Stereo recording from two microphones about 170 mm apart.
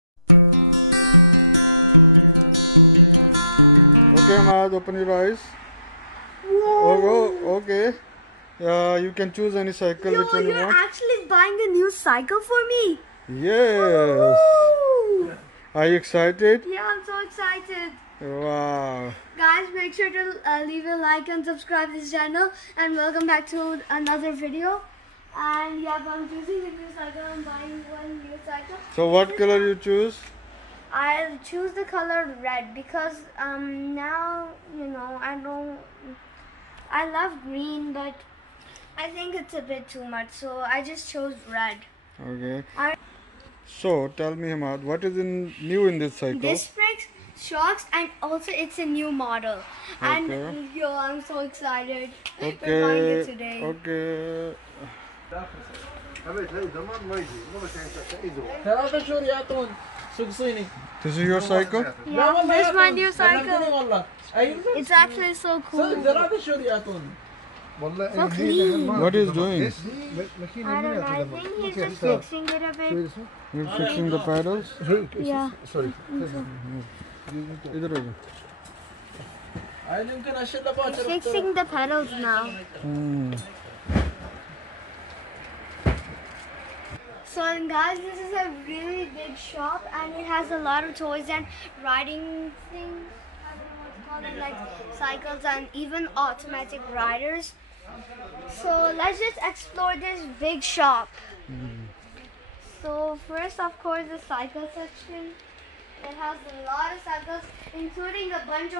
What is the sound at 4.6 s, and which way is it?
Speech, 5° left (ahead or behind).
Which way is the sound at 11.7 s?
10° left (ahead or behind).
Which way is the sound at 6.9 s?
15° left (ahead or behind).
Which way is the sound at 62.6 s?
10° right (ahead or behind).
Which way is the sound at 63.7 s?
50° right (ahead or behind).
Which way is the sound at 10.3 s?
75° left (ahead or behind).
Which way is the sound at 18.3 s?
5° left (ahead or behind).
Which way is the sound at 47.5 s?
15° right (ahead or behind).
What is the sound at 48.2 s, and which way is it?
A woman's voice, 5° left (ahead or behind).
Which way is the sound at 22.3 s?
60° left (ahead or behind).